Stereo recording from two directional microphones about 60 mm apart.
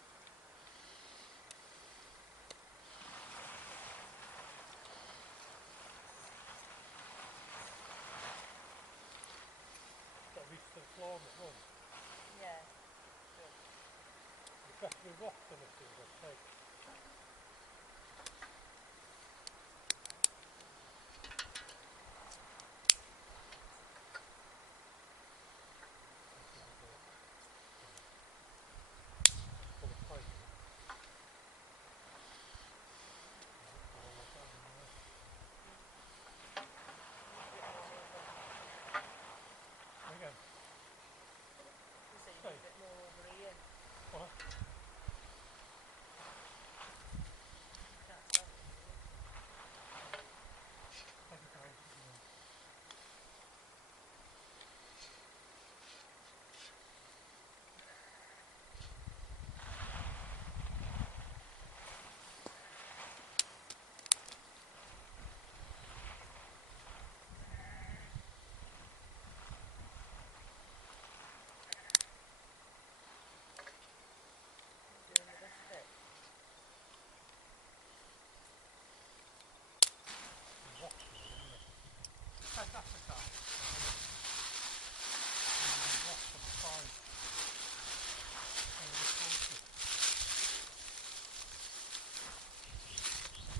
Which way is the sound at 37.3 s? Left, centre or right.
Left.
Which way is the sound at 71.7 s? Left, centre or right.
Centre.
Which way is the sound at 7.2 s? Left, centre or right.
Left.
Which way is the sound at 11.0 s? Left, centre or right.
Left.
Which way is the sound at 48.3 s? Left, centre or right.
Centre.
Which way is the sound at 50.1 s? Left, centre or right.
Centre.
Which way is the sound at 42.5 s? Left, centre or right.
Centre.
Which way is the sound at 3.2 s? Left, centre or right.
Left.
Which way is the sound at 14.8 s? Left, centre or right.
Left.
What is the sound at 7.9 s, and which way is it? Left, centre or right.
Vehicle, left.